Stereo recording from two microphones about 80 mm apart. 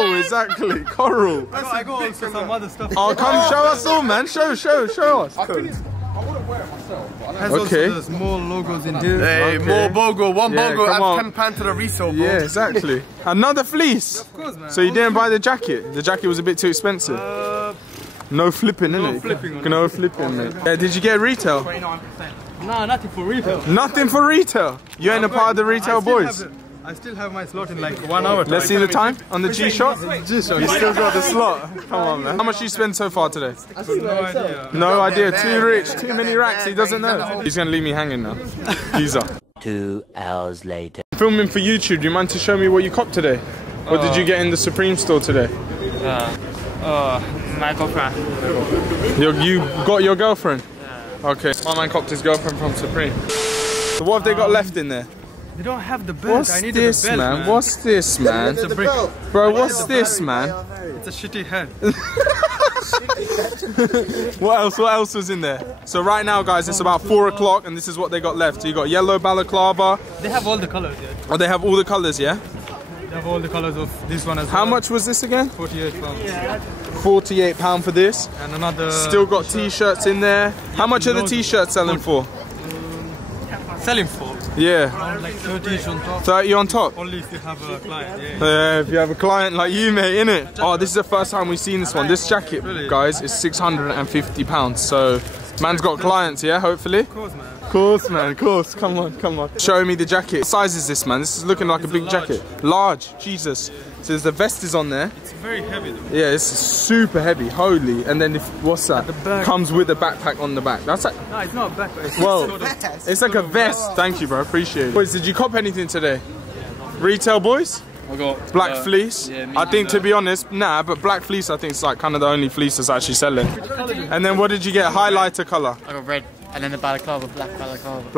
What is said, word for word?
Exactly, coral. I got, I got also some other stuff. Oh, come show us all, man. Show, show, show us. I, think I wouldn't wear it myself. But I okay. There's more logos in here. Hey, okay. More BOGO. One yeah, BOGO adds ten pounds to the resale. Bro. Yeah, exactly. Another fleece. Yeah, of course, man. So you didn't buy the jacket? The jacket was a bit too expensive. Uh, no flipping, no innit? Flipping no flipping, mate. Yeah, did you get retail? twenty-nine percent. No, nothing for retail. Nothing for retail. You ain't a part of the retail boys. I still have my slot in like one hour. Let's see the time on the G-Shock. G-Shock, you still got the slot. Come on, man. How much you spend so far today? I no idea. No idea. Too rich. Too many racks. He doesn't know. He's gonna leave me hanging now. Geezer. Two hours later. Filming for YouTube. Do you mind to show me what you copped today? What uh, did you get in the Supreme store today? Uh, uh, my girlfriend. You, you got your girlfriend? Yeah. Okay. My man copped his girlfriend from Supreme. So what have they got um, left in there? They don't have the belt. What's I need this, the belt, man? man? What's this, man? It's a brick. Bro, what's this, man? It's a shitty head. What else? What else was in there? So right now, guys, it's about four o'clock, and this is what they got left. So you got yellow balaclava. They have all the colors, yeah. Oh, they have all the colors, yeah. They have all the colors of this one as well. How much was this again? Forty-eight pounds. Forty-eight pound for this. And another. Still got t-shirts in there. How much are the t-shirts selling for? Selling for? Yeah. Around like thirty on top. thirty on top? Only if you have a client, yeah. Yeah, if you have a client like you, mate, innit? Oh, this is the first time we've seen this one. This jacket, guys, is six hundred and fifty pounds. So, man's got clients, yeah, hopefully? Of course, man. Of course, man, of course. Come on, come on. Show me the jacket. What size is this, man? This is looking like a big jacket. Large, Jesus. So the vest is on there. It's very heavy though. Yeah, it's super heavy, holy. And then if, what's that? The back. Comes with a backpack on the back. That's like. No, it's not a backpack. It's well, sort of, it's like a vest. Thank you, bro. Appreciate it. Boys, did you cop anything today? Yeah, retail, boys? I got black uh, fleece. Yeah, I think, to be honest, nah. But black fleece, I think, is like kind of the only fleece that's actually selling. And then what did you get? Highlighter color. I got red, and then the balaclava, black balaclava. Black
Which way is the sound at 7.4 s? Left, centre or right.
Centre.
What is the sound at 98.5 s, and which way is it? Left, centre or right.
Speech, left.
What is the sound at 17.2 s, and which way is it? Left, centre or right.
Speech, centre.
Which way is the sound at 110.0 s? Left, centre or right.
Centre.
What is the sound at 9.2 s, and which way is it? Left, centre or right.
Speech, centre.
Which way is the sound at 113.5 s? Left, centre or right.
Centre.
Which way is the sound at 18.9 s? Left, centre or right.
Left.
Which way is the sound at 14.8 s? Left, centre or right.
Centre.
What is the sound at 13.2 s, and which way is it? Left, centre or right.
Speech, left.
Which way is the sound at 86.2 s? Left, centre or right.
Centre.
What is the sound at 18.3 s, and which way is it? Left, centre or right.
Speech, left.